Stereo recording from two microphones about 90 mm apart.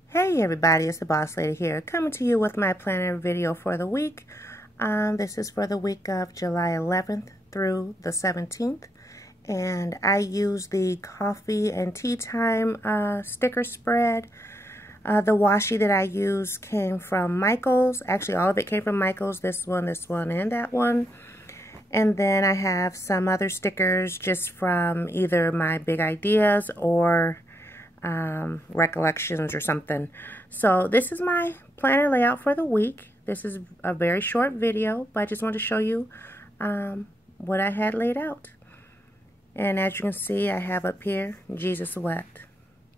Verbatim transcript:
Hey everybody, it's the Boss Lady here, coming to you with my planner video for the week. Um, this is for the week of July eleventh through the seventeenth, and I use the coffee and tea time uh, sticker spread. Uh, the washi that I use came from Michaels. Actually, all of it came from Michaels. This one, this one, and that one. And then I have some other stickers just from either my big ideas or um, recollections or something. So this is my planner layout for the week. This is a very short video, but I just want to show you um, what I had laid out. And as you can see, I have up here, Jesus Wept.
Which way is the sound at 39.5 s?
25° left (ahead or behind).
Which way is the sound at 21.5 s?
30° left (ahead or behind).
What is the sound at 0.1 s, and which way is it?
A woman's voice, 30° left (ahead or behind).